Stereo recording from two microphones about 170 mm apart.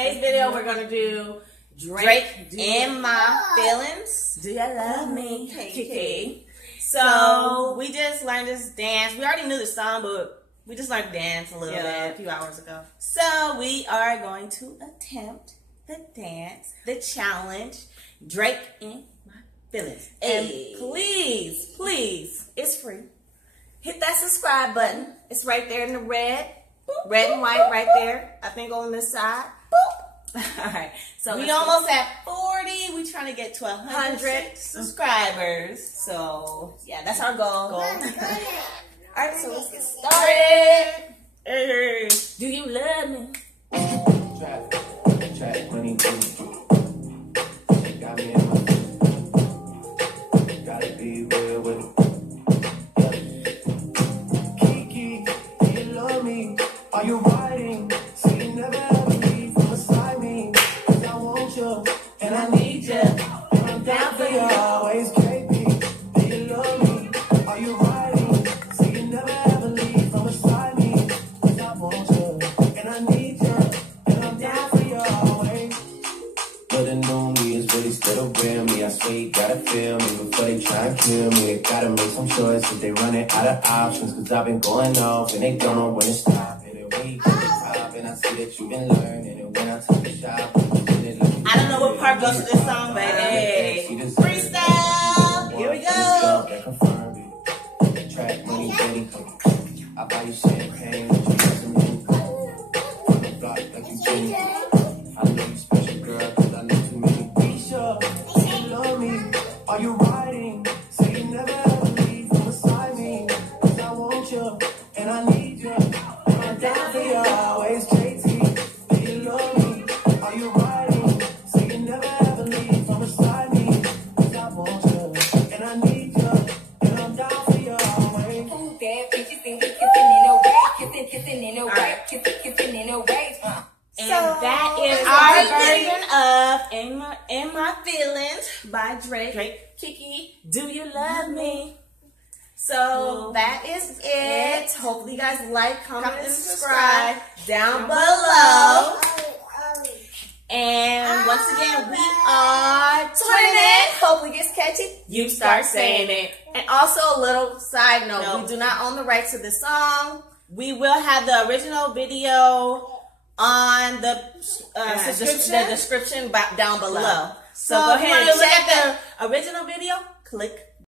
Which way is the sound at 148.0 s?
Centre (ahead or behind).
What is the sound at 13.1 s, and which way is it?
A woman's voice, centre (ahead or behind).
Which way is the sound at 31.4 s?
Centre (ahead or behind).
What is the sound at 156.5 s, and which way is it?
A woman's voice, 10° left (ahead or behind).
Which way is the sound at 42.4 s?
10° left (ahead or behind).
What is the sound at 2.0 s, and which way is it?
A woman's voice, centre (ahead or behind).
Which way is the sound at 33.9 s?
10° left (ahead or behind).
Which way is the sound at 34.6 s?
Centre (ahead or behind).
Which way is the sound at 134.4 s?
Centre (ahead or behind).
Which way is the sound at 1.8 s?
20° left (ahead or behind).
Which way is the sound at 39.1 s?
15° left (ahead or behind).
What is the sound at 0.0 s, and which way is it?
A woman's voice, 15° left (ahead or behind).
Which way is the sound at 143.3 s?
10° left (ahead or behind).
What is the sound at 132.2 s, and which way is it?
Music, 50° right (ahead or behind).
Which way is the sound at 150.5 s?
Centre (ahead or behind).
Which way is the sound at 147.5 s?
15° left (ahead or behind).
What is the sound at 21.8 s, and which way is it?
A woman's voice, 10° left (ahead or behind).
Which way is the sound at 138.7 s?
15° left (ahead or behind).